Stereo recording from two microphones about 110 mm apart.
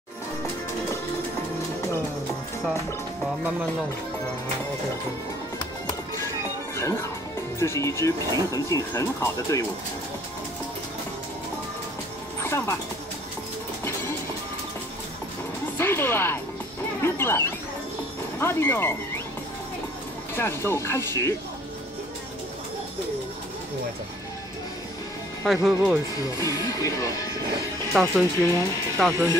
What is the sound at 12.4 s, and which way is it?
Speech, 25° left (ahead or behind).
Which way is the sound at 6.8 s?
25° left (ahead or behind).